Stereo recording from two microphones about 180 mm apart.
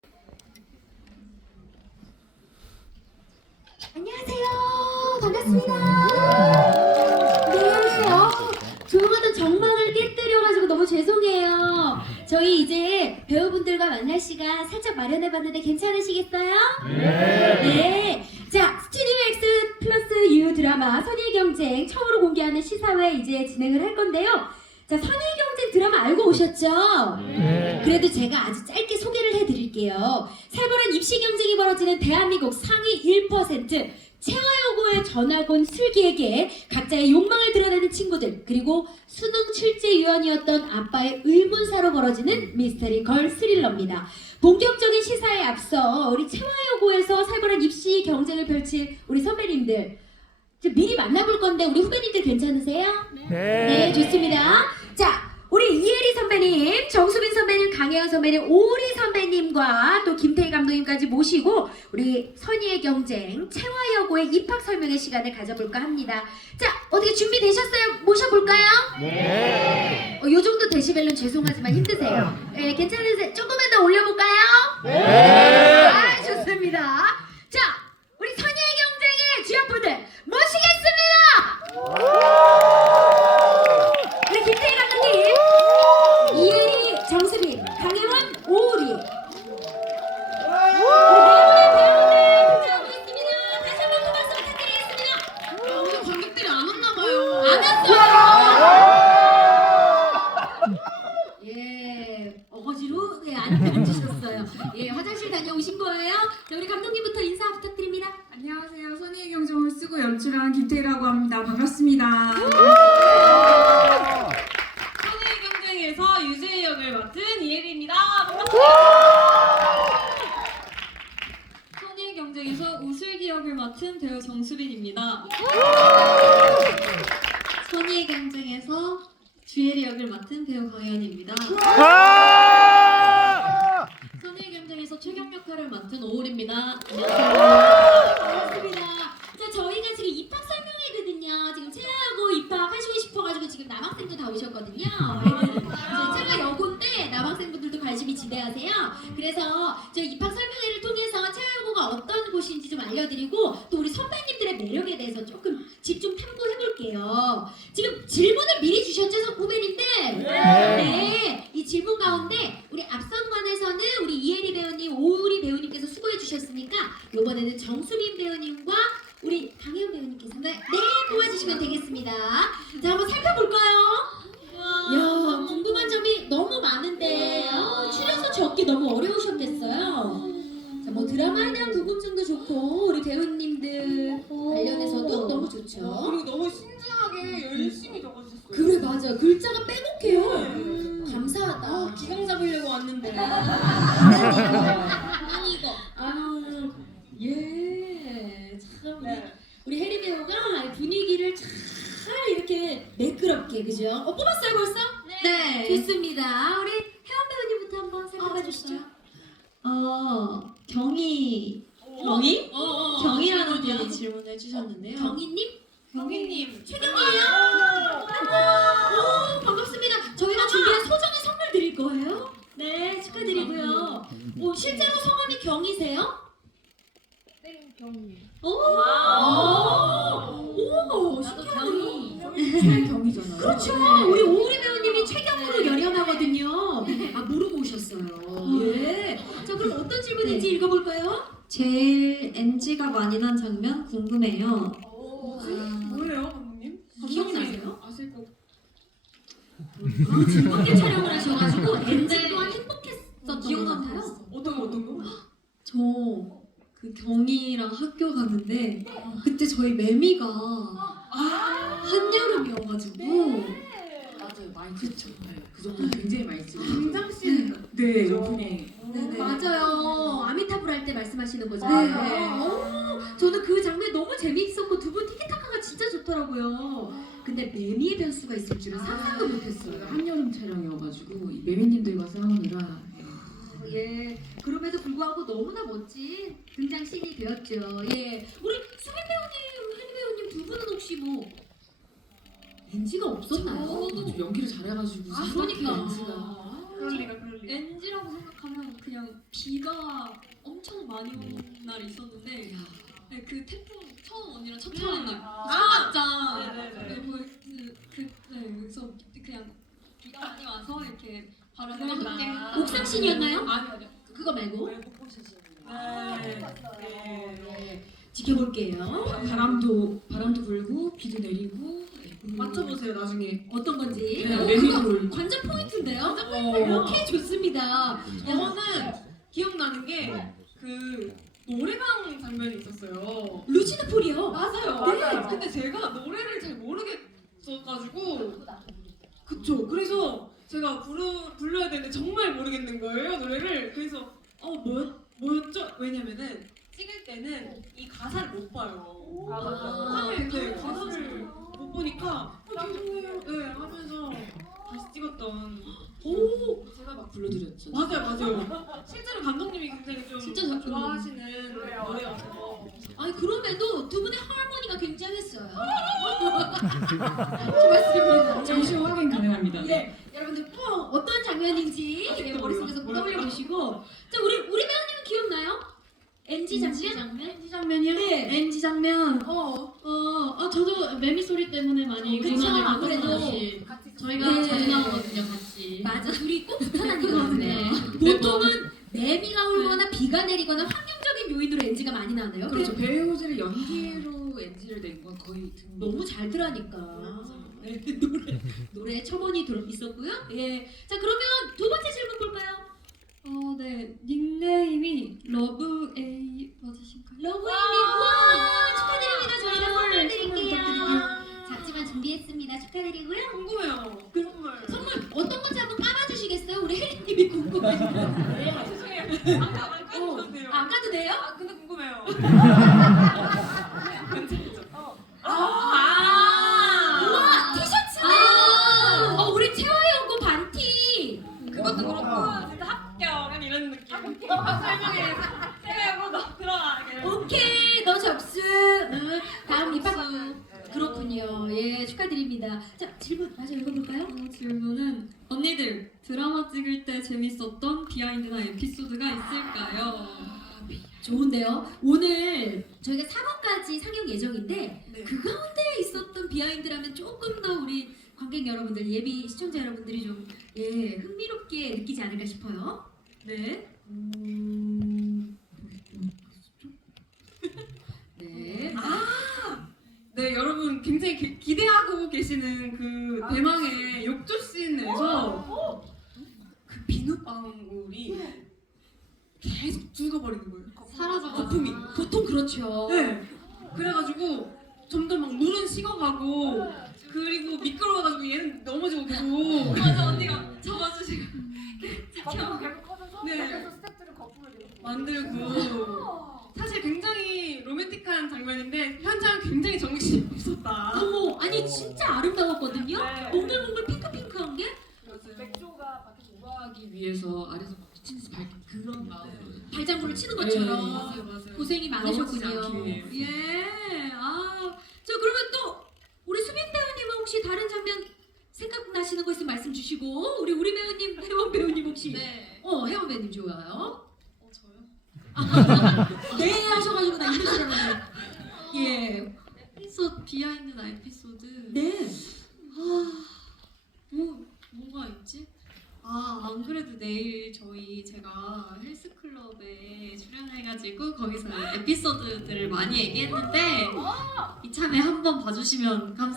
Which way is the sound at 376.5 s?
30° left (ahead or behind).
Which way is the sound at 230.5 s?
30° left (ahead or behind).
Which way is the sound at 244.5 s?
55° left (ahead or behind).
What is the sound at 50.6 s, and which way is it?
A woman's voice, 25° left (ahead or behind).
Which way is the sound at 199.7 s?
35° left (ahead or behind).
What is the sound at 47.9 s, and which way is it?
A woman's voice, 30° left (ahead or behind).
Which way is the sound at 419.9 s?
30° left (ahead or behind).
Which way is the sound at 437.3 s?
30° left (ahead or behind).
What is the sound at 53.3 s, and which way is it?
Speech, 10° left (ahead or behind).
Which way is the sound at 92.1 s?
15° right (ahead or behind).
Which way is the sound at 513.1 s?
30° left (ahead or behind).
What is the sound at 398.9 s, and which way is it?
A woman's voice, 30° left (ahead or behind).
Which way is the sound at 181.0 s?
35° left (ahead or behind).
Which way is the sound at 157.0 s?
30° left (ahead or behind).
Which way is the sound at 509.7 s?
30° left (ahead or behind).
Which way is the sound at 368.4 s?
30° left (ahead or behind).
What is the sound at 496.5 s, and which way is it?
A man's voice, 30° left (ahead or behind).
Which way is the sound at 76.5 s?
65° left (ahead or behind).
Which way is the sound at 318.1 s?
30° left (ahead or behind).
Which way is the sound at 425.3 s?
30° left (ahead or behind).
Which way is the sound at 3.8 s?
Centre (ahead or behind).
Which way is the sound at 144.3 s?
30° left (ahead or behind).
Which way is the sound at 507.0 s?
30° left (ahead or behind).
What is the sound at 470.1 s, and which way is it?
A woman's voice, 30° left (ahead or behind).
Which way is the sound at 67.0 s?
Centre (ahead or behind).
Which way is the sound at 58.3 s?
Centre (ahead or behind).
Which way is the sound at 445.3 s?
30° left (ahead or behind).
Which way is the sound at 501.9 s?
30° left (ahead or behind).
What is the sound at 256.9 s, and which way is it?
Speech, 30° left (ahead or behind).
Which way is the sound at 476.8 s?
30° left (ahead or behind).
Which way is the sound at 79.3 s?
65° left (ahead or behind).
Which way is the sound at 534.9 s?
30° left (ahead or behind).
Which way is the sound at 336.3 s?
30° left (ahead or behind).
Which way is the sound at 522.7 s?
30° left (ahead or behind).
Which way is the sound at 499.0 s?
30° left (ahead or behind).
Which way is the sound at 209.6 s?
30° left (ahead or behind).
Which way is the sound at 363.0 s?
30° left (ahead or behind).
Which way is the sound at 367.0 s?
5° left (ahead or behind).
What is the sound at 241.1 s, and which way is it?
Speech, 30° left (ahead or behind).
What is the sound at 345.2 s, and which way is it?
A man's voice, 30° left (ahead or behind).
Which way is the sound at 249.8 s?
55° left (ahead or behind).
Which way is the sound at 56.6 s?
65° left (ahead or behind).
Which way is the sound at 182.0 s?
40° left (ahead or behind).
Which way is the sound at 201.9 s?
75° left (ahead or behind).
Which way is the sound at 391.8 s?
25° left (ahead or behind).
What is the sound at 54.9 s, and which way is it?
A woman's voice, 15° left (ahead or behind).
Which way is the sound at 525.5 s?
Centre (ahead or behind).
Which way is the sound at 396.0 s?
30° left (ahead or behind).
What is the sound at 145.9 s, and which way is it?
Music, 30° left (ahead or behind).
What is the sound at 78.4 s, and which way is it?
Child singing, 65° left (ahead or behind).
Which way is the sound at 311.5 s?
30° left (ahead or behind).